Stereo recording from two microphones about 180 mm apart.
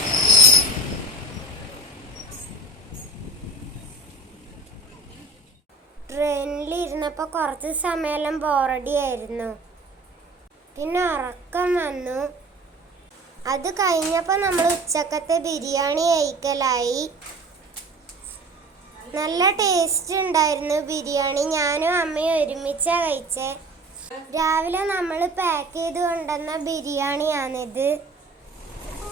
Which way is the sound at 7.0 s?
15° right (ahead or behind).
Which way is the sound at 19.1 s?
20° right (ahead or behind).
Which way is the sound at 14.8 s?
20° right (ahead or behind).